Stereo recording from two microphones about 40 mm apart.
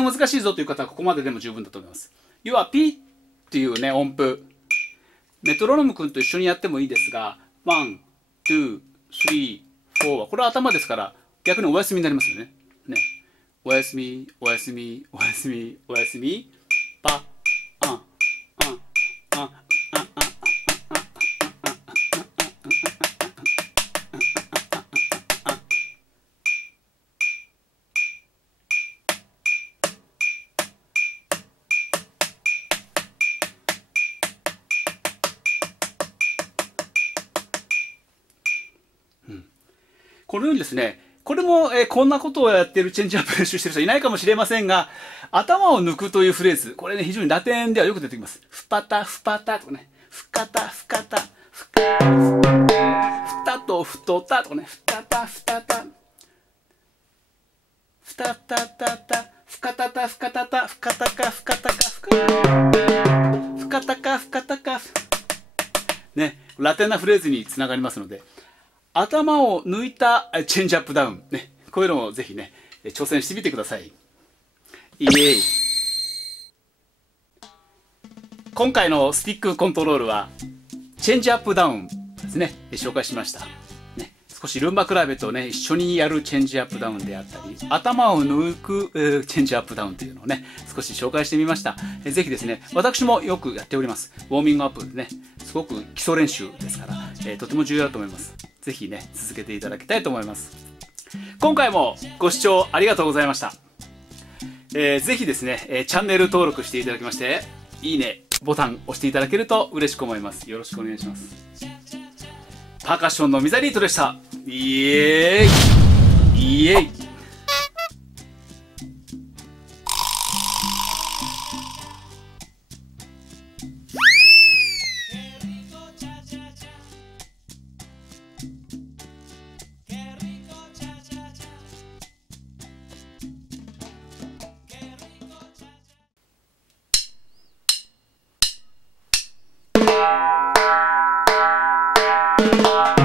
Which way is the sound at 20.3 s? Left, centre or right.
Centre.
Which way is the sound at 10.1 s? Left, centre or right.
Centre.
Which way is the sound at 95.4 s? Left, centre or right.
Centre.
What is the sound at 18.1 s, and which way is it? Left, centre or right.
Mosquito, centre.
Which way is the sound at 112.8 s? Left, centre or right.
Centre.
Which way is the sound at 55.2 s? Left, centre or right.
Centre.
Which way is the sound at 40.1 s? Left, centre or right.
Centre.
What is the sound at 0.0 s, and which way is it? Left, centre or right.
Speech, centre.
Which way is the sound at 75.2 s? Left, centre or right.
Centre.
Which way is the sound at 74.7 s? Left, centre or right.
Centre.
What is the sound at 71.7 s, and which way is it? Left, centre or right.
Speech, centre.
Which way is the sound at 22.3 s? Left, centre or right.
Centre.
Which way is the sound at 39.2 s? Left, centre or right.
Centre.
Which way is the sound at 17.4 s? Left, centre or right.
Centre.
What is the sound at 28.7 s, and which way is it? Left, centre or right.
Music, centre.